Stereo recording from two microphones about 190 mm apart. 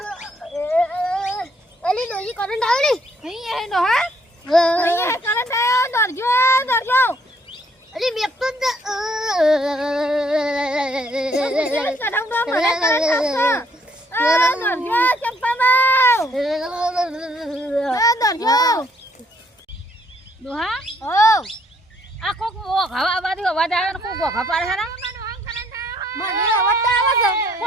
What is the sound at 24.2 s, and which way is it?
Speech, centre (ahead or behind).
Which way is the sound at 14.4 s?
10° left (ahead or behind).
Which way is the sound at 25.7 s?
15° right (ahead or behind).